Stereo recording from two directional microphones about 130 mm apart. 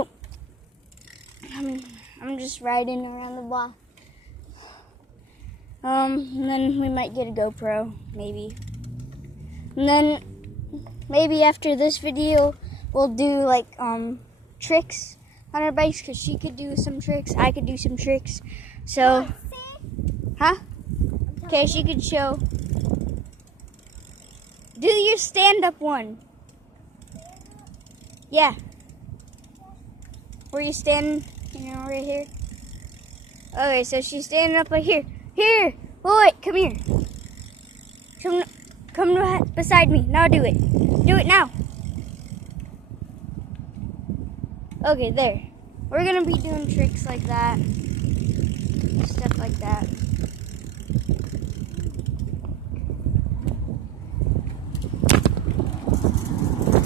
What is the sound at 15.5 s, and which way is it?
A woman's voice, 5° left (ahead or behind).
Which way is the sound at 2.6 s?
30° left (ahead or behind).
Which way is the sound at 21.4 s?
15° right (ahead or behind).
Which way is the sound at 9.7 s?
40° left (ahead or behind).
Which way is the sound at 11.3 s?
40° left (ahead or behind).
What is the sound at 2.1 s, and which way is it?
Mechanisms, 10° right (ahead or behind).